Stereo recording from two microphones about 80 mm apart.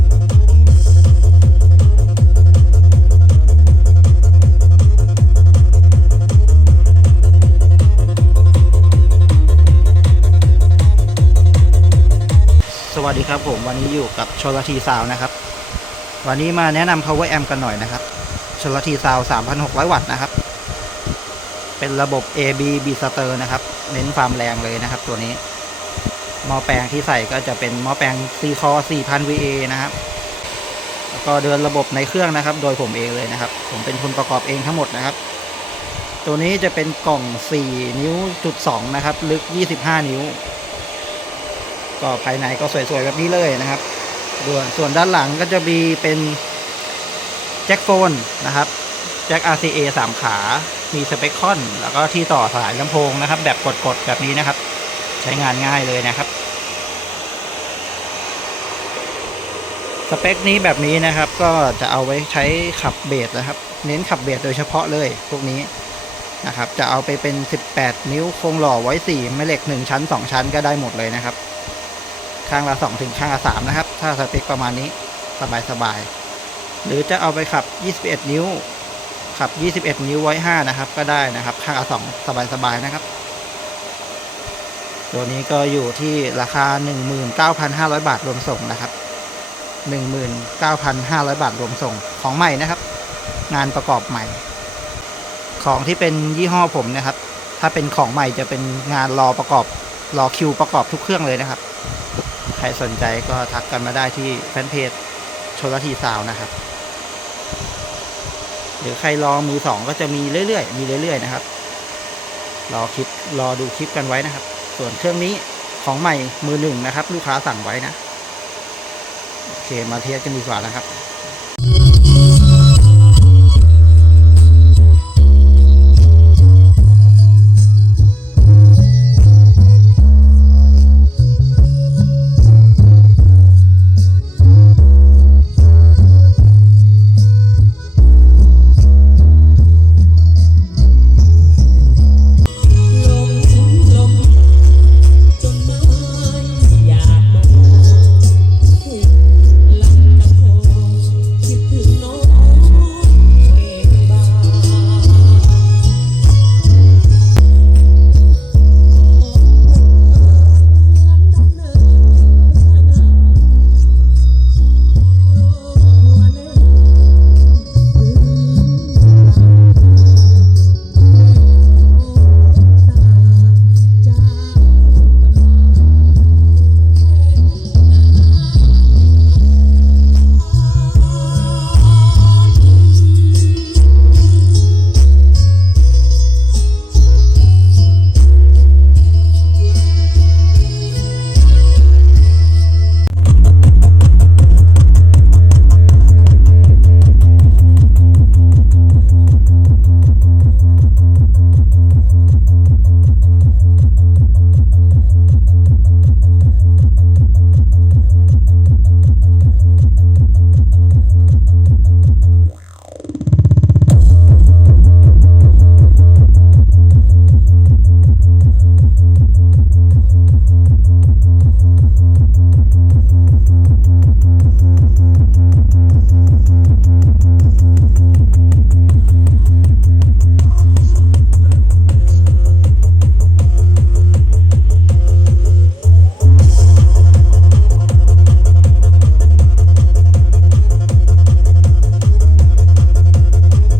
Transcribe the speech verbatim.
สวัสดีครับผมวันนี้อยู่กับชลทีซาวนะครับวันนี้มาแนะนำ power amp กันหน่อยนะครับชลทีซาว สามพันหกร้อย วัตต์นะครับเป็นระบบ เอ บี B-Starter นะครับเน้นความแรงเลยนะครับตัวนี้หม้อแปลงที่ใส่ก็จะเป็นหม้อแปลง C-Core สี่พัน วี เอ นะครับแล้วก็เดินระบบในเครื่องนะครับโดยผมเองเลยนะครับผมเป็นคนประกอบเองทั้งหมดนะครับตัวนี้จะเป็นกล่องสี่นิ้วจุดสองนะครับลึกยี่สิบห้านิ้วก็ภายในก็สวยๆแบบนี้เลยนะครับส่วนด้านหลังก็จะมีเป็นแจ็คโฟนนะครับแจ็ค อาร์ ซี เอ สามขามีสเปคคอนแล้วก็ที่ต่อสายลำโพงนะครับแบบกดๆแบบนี้นะครับใช้งานง่ายเลยนะครับสเปคนี้แบบนี้นะครับก็จะเอาไว้ใช้ขับเบสนะครับเน้นขับเบสโดยเฉพาะเลยพวกนี้นะครับจะเอาไปเป็นสิบแปดนิ้วโครงหล่อไว้สี่แม่เหล็กหนึ่งชั้นสองชั้นก็ได้หมดเลยนะครับข้างละสองถึงข้างละสามนะครับถ้าสเปคประมาณนี้สบายๆหรือจะเอาไปขับยี่สิบเอ็ดนิ้วขับยี่สิบเอ็ดนิ้วไว้ห้านะครับก็ได้นะครับข้างละสองสบายๆนะครับตัวนี้ก็อยู่ที่ราคา หนึ่งหมื่นเก้าพันห้าร้อย บาทรวมส่งนะครับ หนึ่งหมื่นเก้าพันห้าร้อย บาทรวมส่งของใหม่นะครับงานประกอบใหม่ของที่เป็นยี่ห้อผมนะครับถ้าเป็นของใหม่จะเป็นงานรอประกอบรอคิวประกอบทุกเครื่องเลยนะครับใครสนใจก็ทักกันมาได้ที่แฟนเพจชลทีซาวนะครับหรือใครรอมือสองก็จะมีเรื่อยๆมีเรื่อยๆนะครับรอคลิปรอดูคลิปกันไว้นะครับส่วนเครื่องนี้ของใหม่มือหนึ่งนะครับลูกค้าสั่งไว้นะโอเคมาเทสกันดีกว่านะครับ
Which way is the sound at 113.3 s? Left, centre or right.
Centre.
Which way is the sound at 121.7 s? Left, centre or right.
Left.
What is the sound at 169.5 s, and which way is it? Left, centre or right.
Music, centre.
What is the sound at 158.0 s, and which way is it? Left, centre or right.
Music, left.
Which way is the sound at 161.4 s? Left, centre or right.
Left.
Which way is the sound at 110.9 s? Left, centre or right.
Centre.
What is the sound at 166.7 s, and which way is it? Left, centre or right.
Hum, left.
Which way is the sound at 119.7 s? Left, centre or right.
Centre.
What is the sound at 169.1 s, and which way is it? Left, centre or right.
Music, centre.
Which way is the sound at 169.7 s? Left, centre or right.
Left.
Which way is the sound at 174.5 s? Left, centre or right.
Left.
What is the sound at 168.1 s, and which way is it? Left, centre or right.
Music, left.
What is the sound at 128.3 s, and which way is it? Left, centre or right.
Music, left.